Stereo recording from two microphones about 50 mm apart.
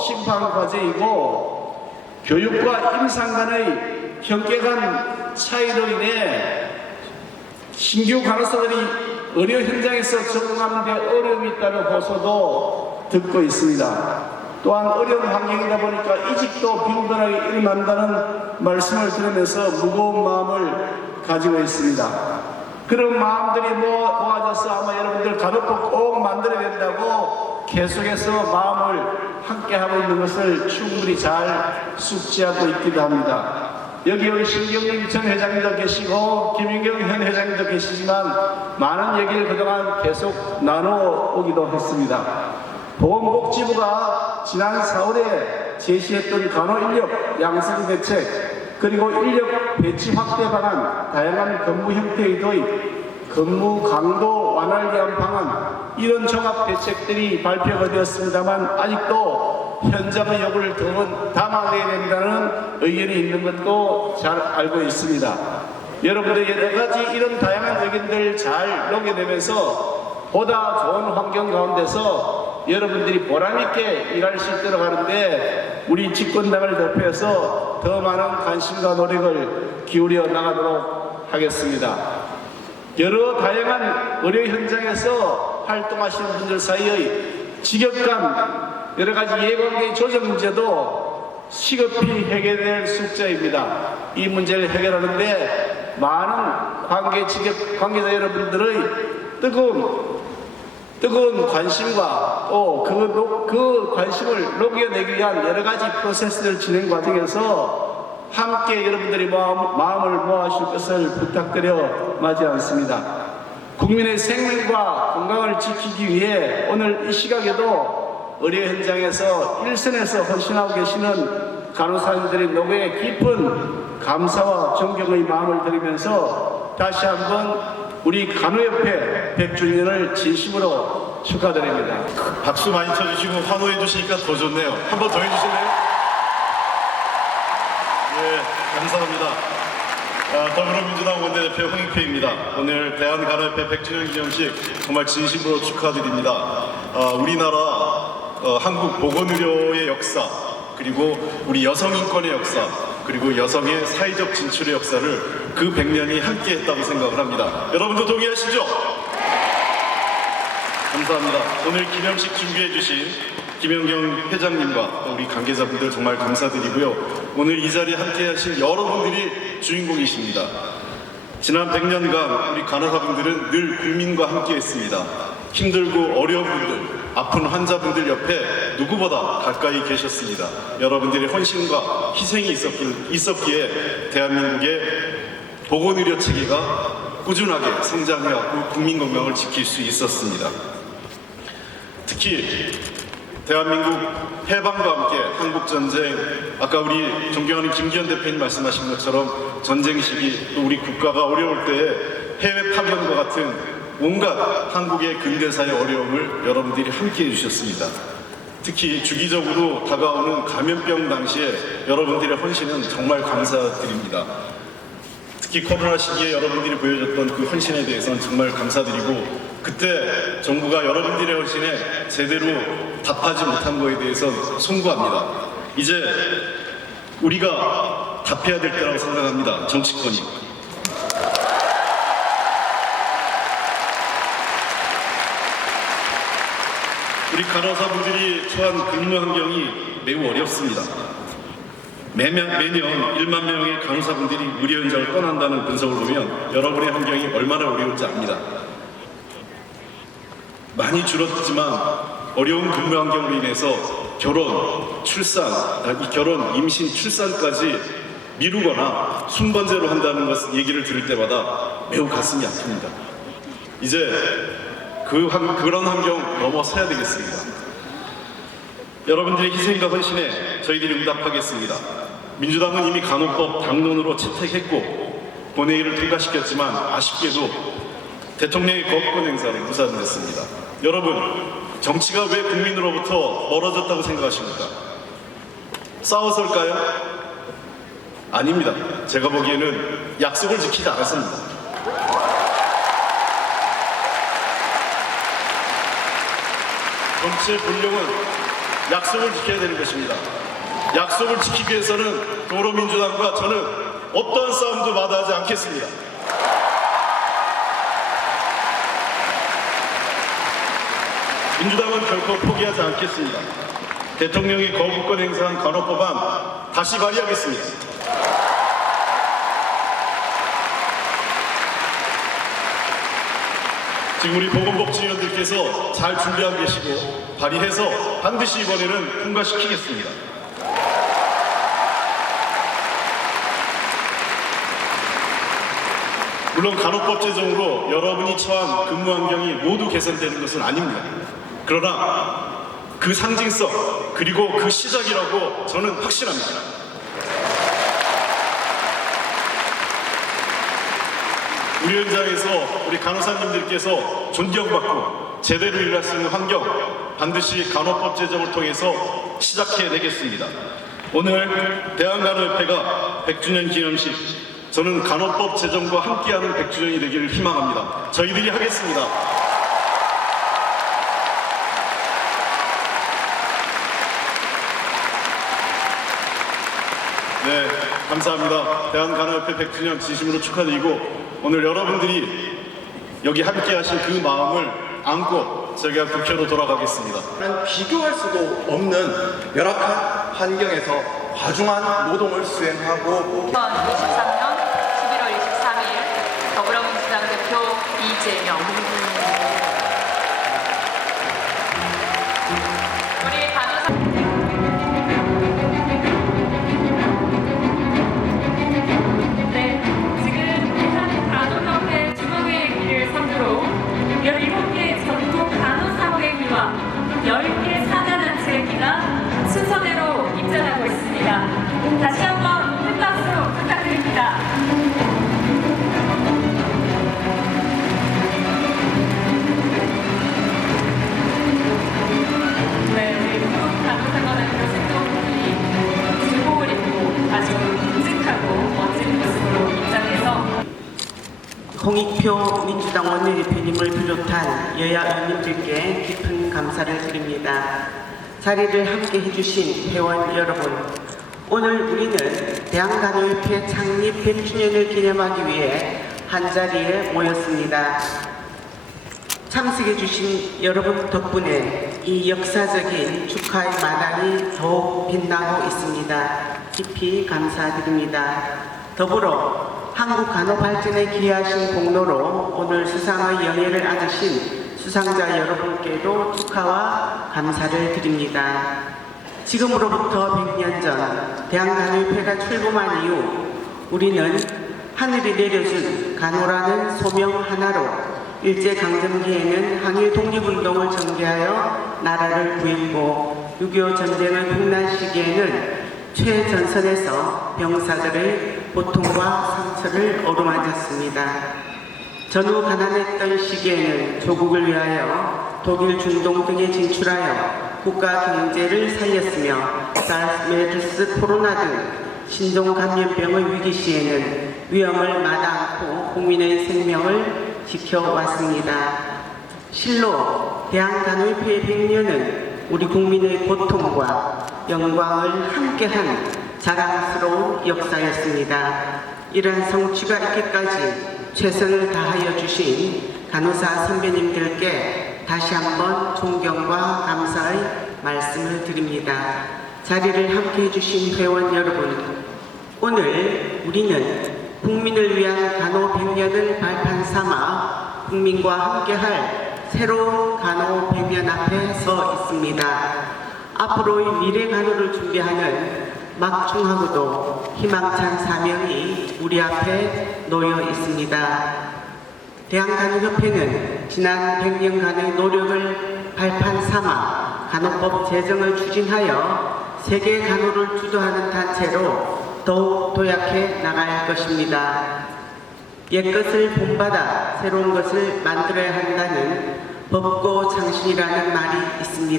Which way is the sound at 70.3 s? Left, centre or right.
Left.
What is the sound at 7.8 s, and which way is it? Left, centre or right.
A man's voice, left.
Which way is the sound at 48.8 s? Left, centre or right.
Left.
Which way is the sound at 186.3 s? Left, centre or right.
Left.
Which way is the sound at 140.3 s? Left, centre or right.
Left.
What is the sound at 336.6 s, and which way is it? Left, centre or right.
A man's voice, left.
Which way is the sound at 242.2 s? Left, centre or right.
Left.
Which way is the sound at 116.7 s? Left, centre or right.
Left.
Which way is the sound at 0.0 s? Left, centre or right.
Left.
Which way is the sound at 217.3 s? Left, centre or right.
Left.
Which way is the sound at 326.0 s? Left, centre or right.
Left.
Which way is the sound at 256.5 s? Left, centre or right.
Left.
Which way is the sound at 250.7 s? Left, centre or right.
Left.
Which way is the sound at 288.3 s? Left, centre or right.
Left.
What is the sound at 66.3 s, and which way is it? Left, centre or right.
A man's voice, left.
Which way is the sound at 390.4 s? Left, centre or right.
Left.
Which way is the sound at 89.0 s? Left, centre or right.
Left.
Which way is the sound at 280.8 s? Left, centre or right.
Left.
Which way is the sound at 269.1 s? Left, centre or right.
Left.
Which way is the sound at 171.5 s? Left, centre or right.
Left.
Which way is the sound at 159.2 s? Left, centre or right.
Right.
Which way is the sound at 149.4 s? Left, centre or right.
Left.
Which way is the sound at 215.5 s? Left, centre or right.
Left.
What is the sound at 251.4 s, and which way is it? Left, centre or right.
A man's voice, left.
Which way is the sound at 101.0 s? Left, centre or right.
Left.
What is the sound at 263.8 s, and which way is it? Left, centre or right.
A man's voice, left.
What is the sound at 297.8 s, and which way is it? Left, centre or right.
A man's voice, left.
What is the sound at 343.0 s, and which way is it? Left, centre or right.
A man's voice, left.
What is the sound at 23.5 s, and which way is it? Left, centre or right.
A man's voice, left.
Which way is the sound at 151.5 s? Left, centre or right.
Left.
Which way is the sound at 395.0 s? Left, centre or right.
Left.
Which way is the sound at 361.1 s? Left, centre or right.
Left.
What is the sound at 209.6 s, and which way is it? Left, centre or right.
A man's voice, left.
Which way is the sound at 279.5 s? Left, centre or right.
Left.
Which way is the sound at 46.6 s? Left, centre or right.
Left.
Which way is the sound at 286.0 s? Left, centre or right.
Left.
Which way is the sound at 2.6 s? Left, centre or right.
Left.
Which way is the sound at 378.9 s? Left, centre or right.
Left.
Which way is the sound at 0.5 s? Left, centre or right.
Left.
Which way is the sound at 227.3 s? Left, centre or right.
Left.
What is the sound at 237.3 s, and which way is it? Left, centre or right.
A man's voice, left.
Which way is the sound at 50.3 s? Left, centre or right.
Left.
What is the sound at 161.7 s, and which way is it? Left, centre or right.
A man's voice, left.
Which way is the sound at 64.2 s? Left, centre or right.
Left.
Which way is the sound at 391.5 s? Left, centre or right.
Left.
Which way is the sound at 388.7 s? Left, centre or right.
Centre.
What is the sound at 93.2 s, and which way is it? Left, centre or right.
A man's voice, left.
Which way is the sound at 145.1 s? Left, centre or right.
Left.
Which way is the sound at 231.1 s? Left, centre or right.
Centre.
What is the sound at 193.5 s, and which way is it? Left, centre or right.
A man's voice, left.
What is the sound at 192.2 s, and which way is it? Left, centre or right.
A man's voice, left.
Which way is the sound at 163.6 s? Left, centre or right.
Left.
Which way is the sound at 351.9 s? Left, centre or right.
Left.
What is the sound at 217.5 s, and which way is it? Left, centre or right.
A man's voice, left.